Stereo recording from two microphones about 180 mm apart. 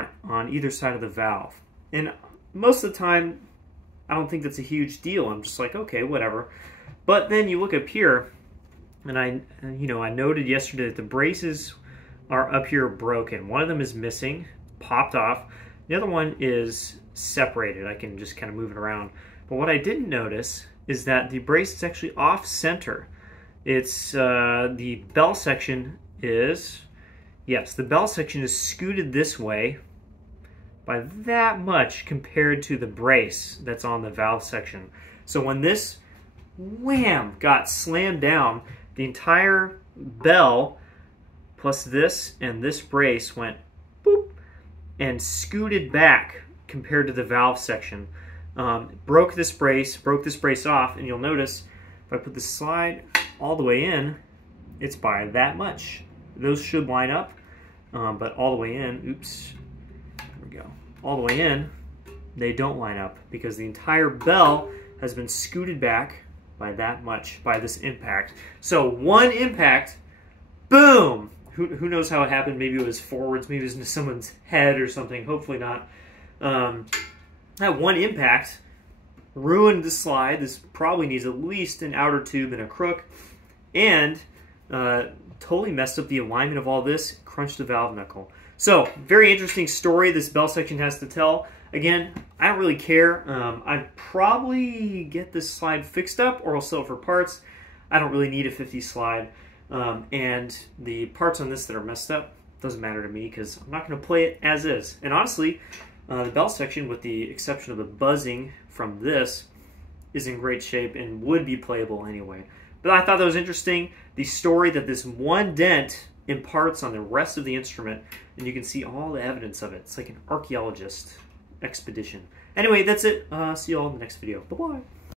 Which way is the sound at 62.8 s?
15° right (ahead or behind).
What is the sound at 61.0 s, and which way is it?
Speech, 20° right (ahead or behind).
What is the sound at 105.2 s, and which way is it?
Speech, 15° right (ahead or behind).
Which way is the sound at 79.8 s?
65° left (ahead or behind).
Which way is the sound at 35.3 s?
15° right (ahead or behind).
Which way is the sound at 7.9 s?
Centre (ahead or behind).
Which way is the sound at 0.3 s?
20° right (ahead or behind).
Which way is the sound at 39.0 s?
5° right (ahead or behind).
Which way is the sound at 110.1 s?
15° right (ahead or behind).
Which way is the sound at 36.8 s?
15° right (ahead or behind).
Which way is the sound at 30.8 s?
5° right (ahead or behind).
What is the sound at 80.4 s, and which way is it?
Speech, 10° right (ahead or behind).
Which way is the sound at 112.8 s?
5° right (ahead or behind).